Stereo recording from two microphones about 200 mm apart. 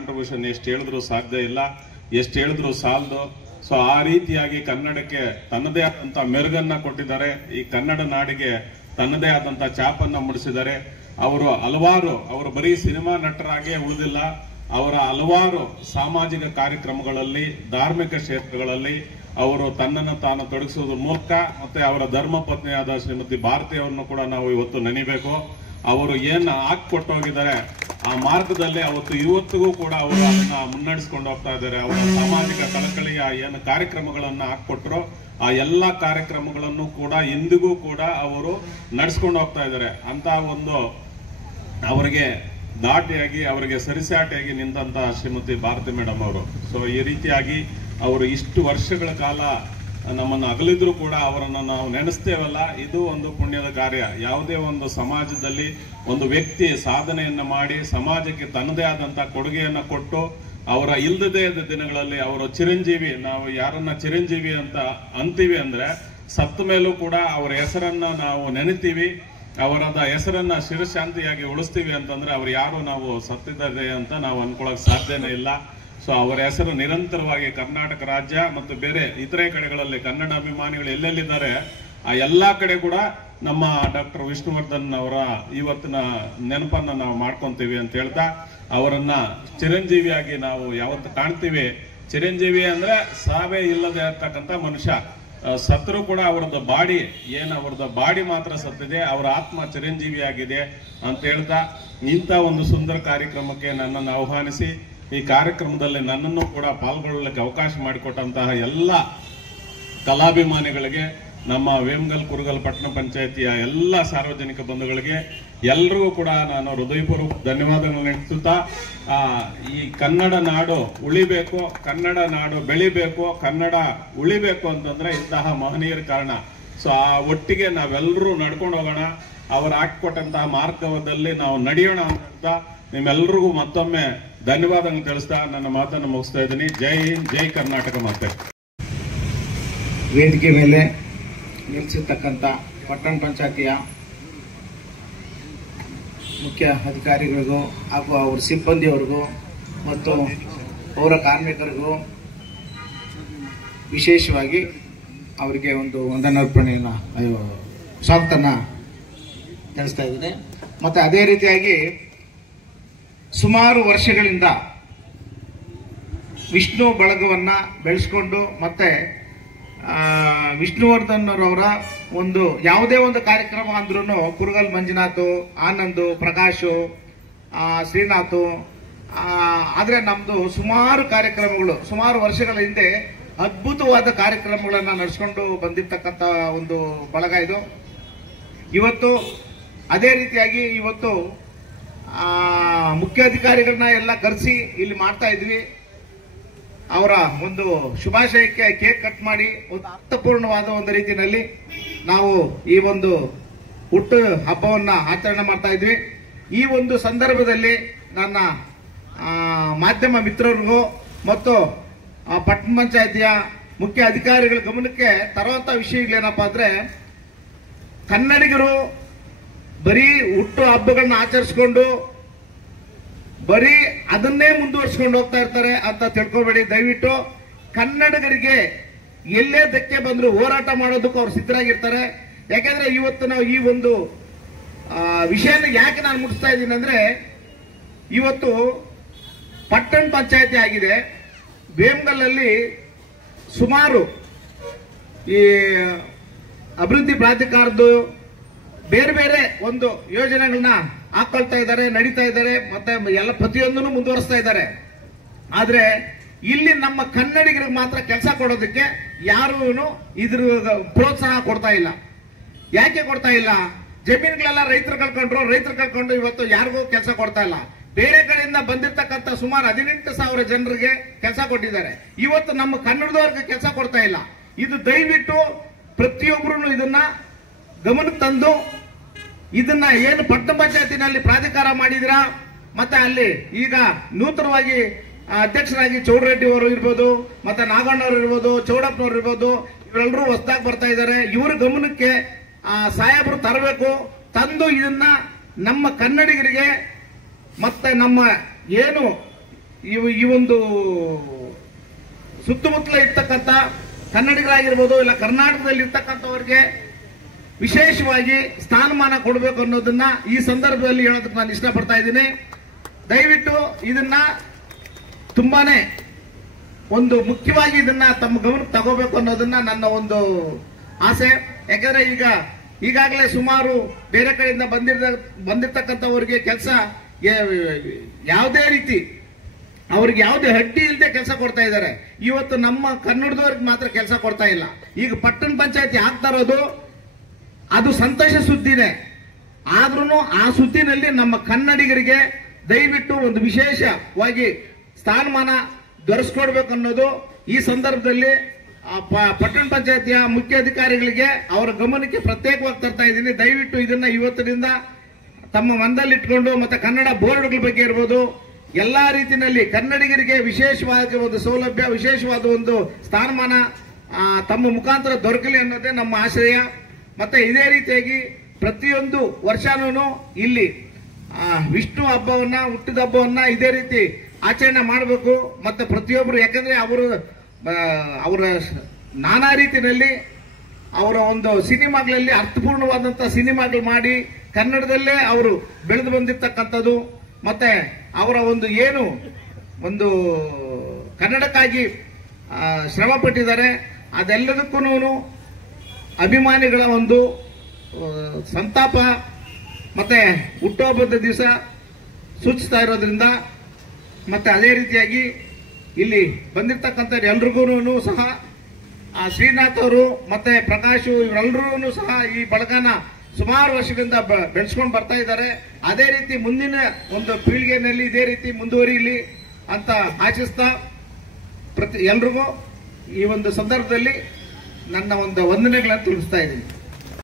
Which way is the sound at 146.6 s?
55° right (ahead or behind).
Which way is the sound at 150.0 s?
50° right (ahead or behind).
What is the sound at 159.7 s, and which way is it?
Speech, 55° right (ahead or behind).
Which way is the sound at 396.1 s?
50° right (ahead or behind).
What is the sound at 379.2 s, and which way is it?
A man's voice, 55° right (ahead or behind).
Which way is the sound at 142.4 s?
50° right (ahead or behind).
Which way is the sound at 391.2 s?
55° right (ahead or behind).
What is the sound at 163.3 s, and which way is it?
Speech, 55° right (ahead or behind).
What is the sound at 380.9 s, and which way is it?
A man's voice, 60° right (ahead or behind).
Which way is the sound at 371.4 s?
55° right (ahead or behind).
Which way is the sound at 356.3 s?
55° right (ahead or behind).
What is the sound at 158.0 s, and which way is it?
Speech, 50° right (ahead or behind).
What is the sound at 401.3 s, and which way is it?
A man's voice, 55° right (ahead or behind).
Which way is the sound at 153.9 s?
55° right (ahead or behind).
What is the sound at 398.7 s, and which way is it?
A man's voice, 55° right (ahead or behind).